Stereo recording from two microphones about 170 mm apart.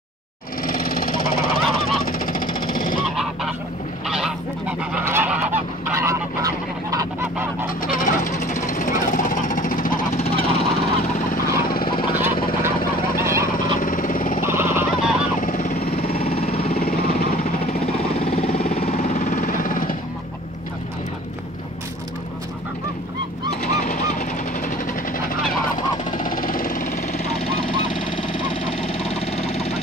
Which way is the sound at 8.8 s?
50° left (ahead or behind).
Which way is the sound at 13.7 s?
50° left (ahead or behind).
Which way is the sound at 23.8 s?
50° left (ahead or behind).